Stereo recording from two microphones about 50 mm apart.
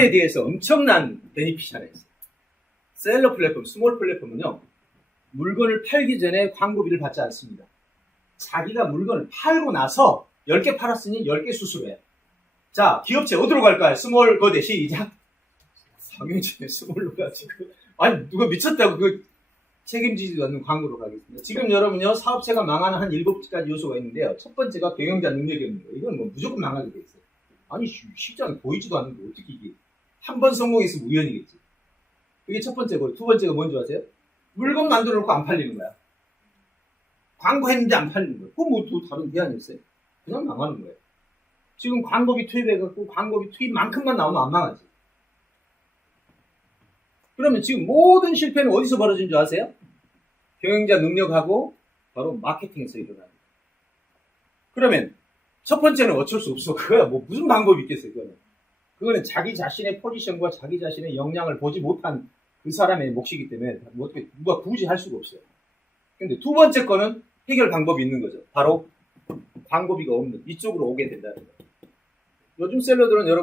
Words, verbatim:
대해서 엄청난 베니피션이 있어요. 셀러 플랫폼, 스몰 플랫폼은요, 물건을 팔기 전에 광고비를 받지 않습니다. 자기가 물건을 팔고 나서 열 개 팔았으니 열 개 수수료예요. 자, 기업체 어디로 갈까요? 스몰 거대 시작. 당연히 스몰로 가지고. 아니, 누가 미쳤다고 그 책임지지도 않는 광고로 가겠습니다. 지금 여러분요, 사업체가 망하는 한 일곱 가지 요소가 있는데요. 첫 번째가 경영자 능력이 없는 거예요. 이건 뭐 무조건 망하게 돼 있어요. 아니, 시장이 보이지도 않는데 어떻게 이게. 한 번 성공했으면 우연이겠지. 그게 첫 번째고, 두 번째가 뭔지 아세요? 물건 만들어 놓고 안 팔리는 거야. 광고했는데 안 팔리는 거야. 그건 뭐 또 다른 게 아니었어요. 그냥 망하는 거예요. 지금 광고비 투입해갖고 광고비 투입만큼만 나오면 안 망하지. 그러면 지금 모든 실패는 어디서 벌어진 줄 아세요? 경영자 능력하고 바로 마케팅에서 일어납니다. 그러면 첫 번째는 어쩔 수 없어. 그거야. 뭐 무슨 방법이 있겠어요, 그거는. 그거는 자기 자신의 포지션과 자기 자신의 역량을 보지 못한 그 사람의 몫이기 때문에 뭐 어떻게 누가 굳이 할 수가 없어요. 근데 두 번째 거는 해결 방법이 있는 거죠. 바로 광고비가 없는 이쪽으로 오게 된다는 거예요. 요즘 셀러들은 여러분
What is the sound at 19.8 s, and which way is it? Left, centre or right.
Speech, left.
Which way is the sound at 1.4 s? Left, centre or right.
Left.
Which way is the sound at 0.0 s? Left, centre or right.
Left.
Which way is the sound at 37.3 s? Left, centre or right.
Left.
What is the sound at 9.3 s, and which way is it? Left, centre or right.
Speech, left.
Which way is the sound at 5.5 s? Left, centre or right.
Left.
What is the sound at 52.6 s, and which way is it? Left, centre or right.
Speech, left.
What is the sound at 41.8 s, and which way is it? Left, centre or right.
Speech, left.